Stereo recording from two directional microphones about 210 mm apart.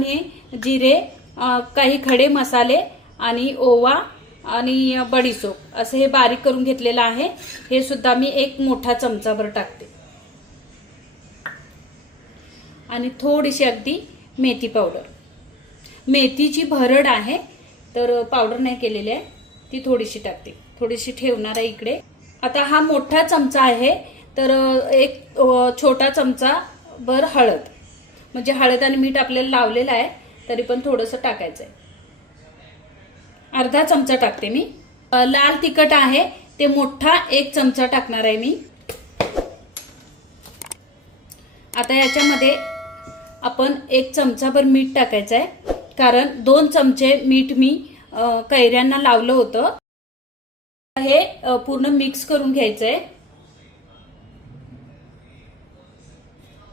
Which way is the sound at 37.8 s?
40° left (ahead or behind).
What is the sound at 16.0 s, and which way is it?
A woman's voice, 35° left (ahead or behind).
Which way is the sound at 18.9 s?
35° left (ahead or behind).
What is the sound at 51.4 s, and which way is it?
A woman's voice, 30° left (ahead or behind).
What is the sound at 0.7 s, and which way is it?
A woman's voice, 35° left (ahead or behind).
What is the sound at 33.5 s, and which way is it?
A woman's voice, 40° left (ahead or behind).